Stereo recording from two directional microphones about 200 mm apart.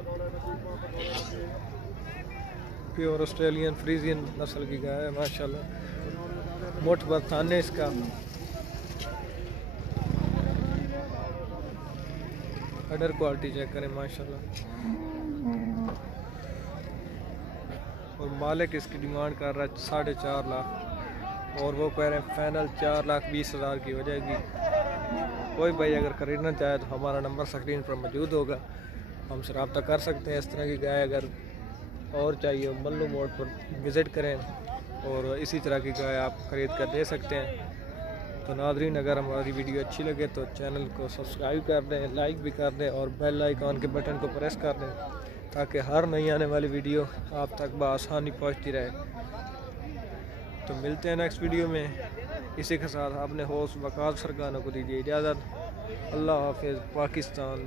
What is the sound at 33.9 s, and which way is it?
Speech, 15° left (ahead or behind).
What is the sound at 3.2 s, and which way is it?
Speech, 5° left (ahead or behind).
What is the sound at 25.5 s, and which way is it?
Speech, centre (ahead or behind).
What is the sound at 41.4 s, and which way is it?
Speech, 25° left (ahead or behind).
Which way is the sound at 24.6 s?
35° right (ahead or behind).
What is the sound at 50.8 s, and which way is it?
Speech, centre (ahead or behind).